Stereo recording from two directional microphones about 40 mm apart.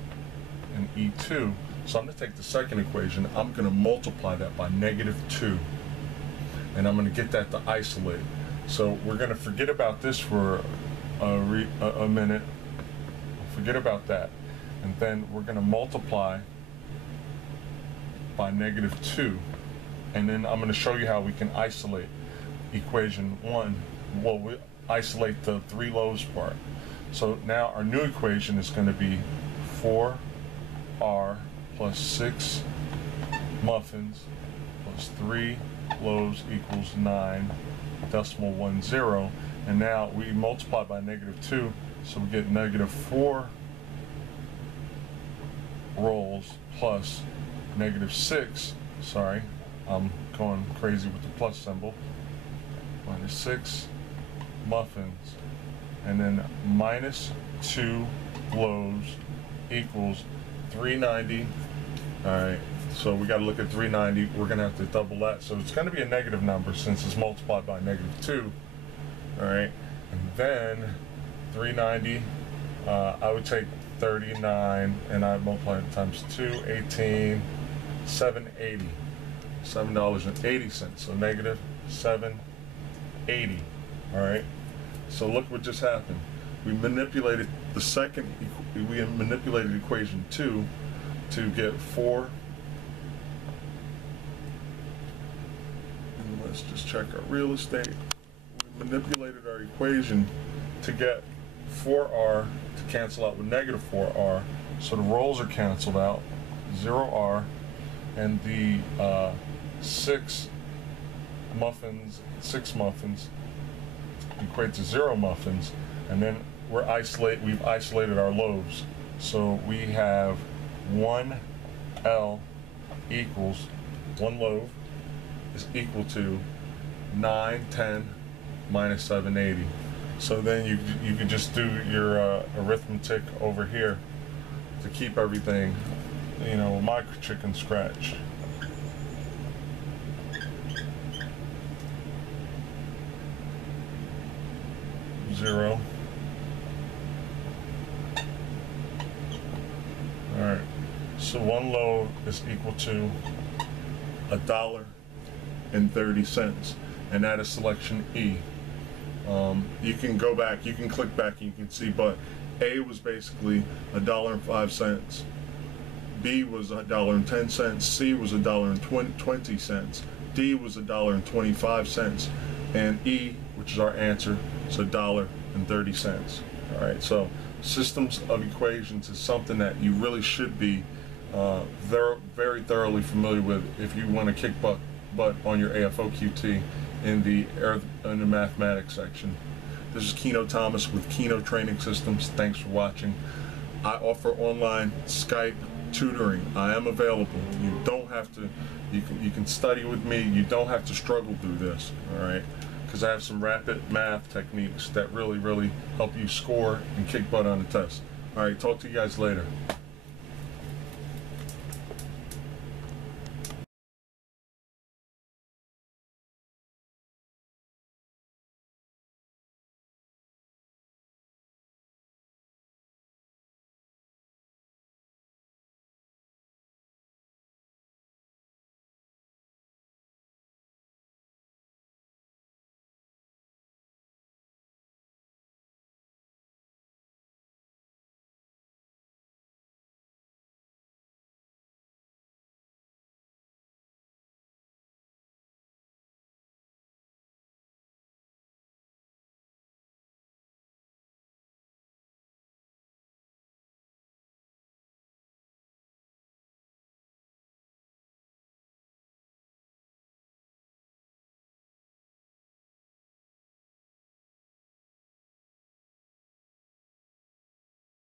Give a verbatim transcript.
and E two. So I'm going to take the second equation, I'm going to multiply that by negative two, and I'm going to get that to isolate. So we're going to forget about this for a, re a, a minute, forget about that, and then we're going to multiply by negative two, and then I'm going to show you how we can isolate equation one. Well, we isolate the three loaves part. So now our new equation is going to be four R plus six muffins plus three loaves equals nine decimal one zero, and now we multiply by negative two, so we get negative four rolls plus negative six, sorry, I'm going crazy with the plus symbol, minus six muffins, and then minus two loaves equals three ninety. Alright, so we got to look at three ninety. We're going to have to double that. So it's going to be a negative number since it's multiplied by negative two. Alright, and then three ninety, uh, I would take thirty-nine and I multiply it times two, eighteen, seven eighty. seven dollars and eighty cents. So negative seven eighty. Alright, so look what just happened. We manipulated the second, we manipulated equation two to get four. And let's just check our real estate. We manipulated our equation to get four R to cancel out with negative four R. So the rolls are canceled out, zero R, and the uh, six muffins, six muffins equate to zero muffins, and then we're isolate. We've isolated our loaves, so we have one L equals one loaf is equal to nine ten minus seven eighty. So then you you can just do your uh, arithmetic over here to keep everything, you know, my chicken scratch. Zero. Alright, so one loaf is equal to a dollar and thirty cents, and that is selection E. Um, you can go back, you can click back and you can see, but A was basically a dollar and five cents, B was a dollar and ten cents, C was a dollar and twenty cents, D was a dollar and twenty-five cents, and E, which is our answer, is a dollar and thirty cents. All right, so systems of equations is something that you really should be uh, very, very thoroughly familiar with if you want to kick butt, butt on your A F O Q T in the in the mathematics section. This is Keno Thomas with Keno Training Systems. Thanks for watching. I offer online Skype tutoring. I am available. You don't have to. You can you can study with me. You don't have to struggle through this. All right. Because I have some rapid math techniques that really, really help you score and kick butt on the test. All right, talk to you guys later.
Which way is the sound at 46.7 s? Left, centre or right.
Centre.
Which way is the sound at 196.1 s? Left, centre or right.
Centre.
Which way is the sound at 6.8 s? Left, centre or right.
Centre.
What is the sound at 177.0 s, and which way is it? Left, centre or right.
Speech, centre.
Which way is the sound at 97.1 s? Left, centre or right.
Centre.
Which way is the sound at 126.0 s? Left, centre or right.
Centre.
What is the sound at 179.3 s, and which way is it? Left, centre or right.
Speech, centre.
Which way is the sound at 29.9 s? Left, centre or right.
Right.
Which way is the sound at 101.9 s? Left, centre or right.
Centre.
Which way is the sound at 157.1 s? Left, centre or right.
Centre.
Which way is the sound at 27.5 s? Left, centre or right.
Centre.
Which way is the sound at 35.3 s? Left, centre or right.
Centre.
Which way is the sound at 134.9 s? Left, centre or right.
Centre.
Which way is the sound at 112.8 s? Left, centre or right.
Centre.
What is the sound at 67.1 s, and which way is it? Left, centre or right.
Speech, centre.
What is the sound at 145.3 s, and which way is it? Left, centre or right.
Speech, centre.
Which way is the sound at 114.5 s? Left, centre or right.
Centre.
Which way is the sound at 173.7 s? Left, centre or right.
Centre.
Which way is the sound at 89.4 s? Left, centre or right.
Centre.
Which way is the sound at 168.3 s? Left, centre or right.
Centre.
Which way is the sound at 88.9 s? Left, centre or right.
Centre.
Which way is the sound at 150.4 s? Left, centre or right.
Centre.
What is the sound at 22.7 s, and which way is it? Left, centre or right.
Speech, centre.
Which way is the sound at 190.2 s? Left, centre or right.
Centre.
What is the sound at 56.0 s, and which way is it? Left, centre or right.
Speech, centre.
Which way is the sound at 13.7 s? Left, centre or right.
Centre.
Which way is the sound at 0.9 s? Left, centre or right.
Centre.